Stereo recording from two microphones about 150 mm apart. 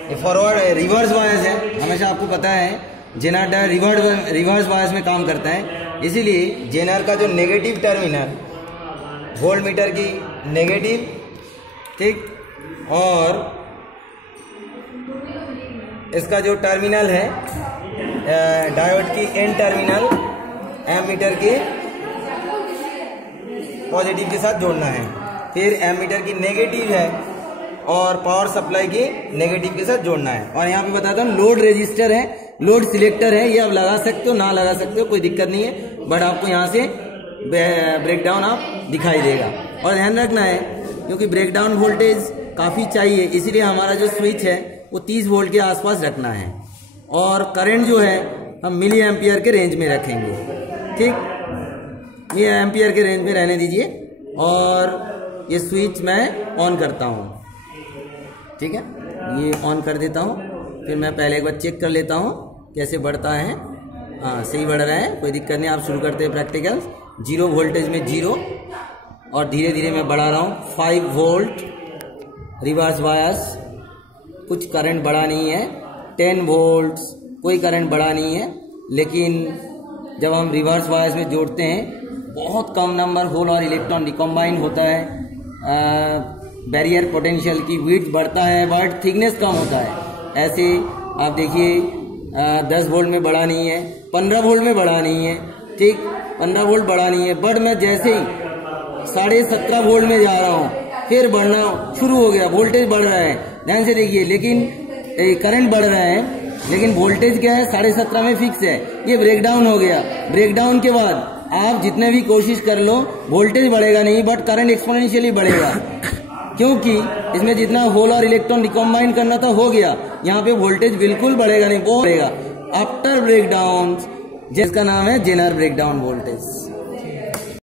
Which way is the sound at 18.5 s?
60° left (ahead or behind).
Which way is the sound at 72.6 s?
90° left.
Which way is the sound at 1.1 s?
90° left.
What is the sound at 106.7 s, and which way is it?
A woman's voice, 90° left.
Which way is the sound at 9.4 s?
50° left (ahead or behind).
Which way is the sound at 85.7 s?
90° left.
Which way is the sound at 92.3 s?
80° left.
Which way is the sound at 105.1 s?
90° left.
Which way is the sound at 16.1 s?
90° left.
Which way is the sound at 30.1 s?
60° left (ahead or behind).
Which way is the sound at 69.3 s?
90° left.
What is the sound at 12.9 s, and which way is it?
A man's voice, 90° left.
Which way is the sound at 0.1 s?
55° left (ahead or behind).